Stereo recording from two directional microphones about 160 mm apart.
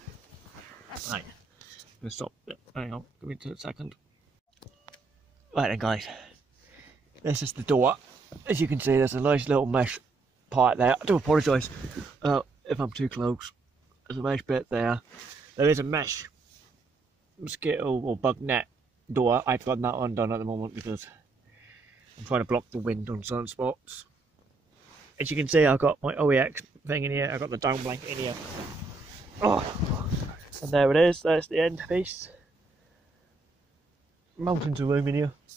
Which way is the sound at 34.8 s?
15° right (ahead or behind).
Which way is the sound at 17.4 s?
10° right (ahead or behind).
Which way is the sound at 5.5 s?
Centre (ahead or behind).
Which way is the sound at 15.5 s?
20° right (ahead or behind).